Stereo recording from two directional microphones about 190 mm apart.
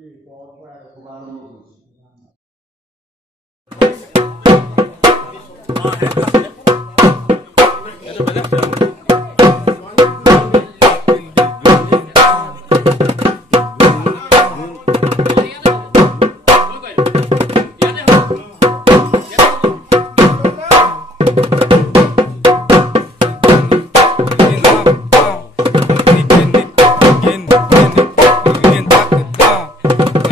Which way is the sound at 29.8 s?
30° right (ahead or behind).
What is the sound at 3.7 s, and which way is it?
Music, 25° right (ahead or behind).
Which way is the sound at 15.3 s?
30° right (ahead or behind).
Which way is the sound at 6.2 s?
25° right (ahead or behind).